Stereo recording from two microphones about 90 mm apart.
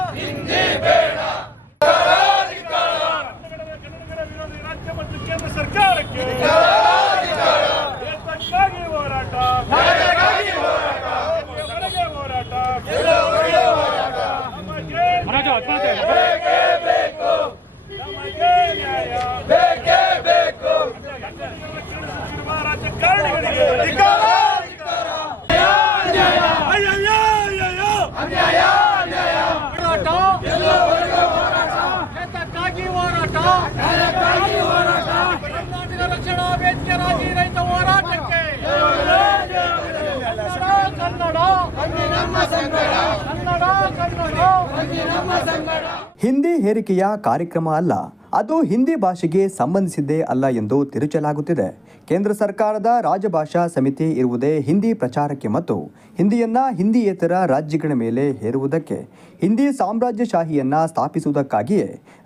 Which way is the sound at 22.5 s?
20° left (ahead or behind).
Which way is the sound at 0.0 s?
20° left (ahead or behind).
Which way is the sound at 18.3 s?
25° left (ahead or behind).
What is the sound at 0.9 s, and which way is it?
Crowd, 20° left (ahead or behind).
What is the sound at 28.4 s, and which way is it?
Crowd, 20° left (ahead or behind).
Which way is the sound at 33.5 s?
20° left (ahead or behind).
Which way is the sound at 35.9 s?
25° right (ahead or behind).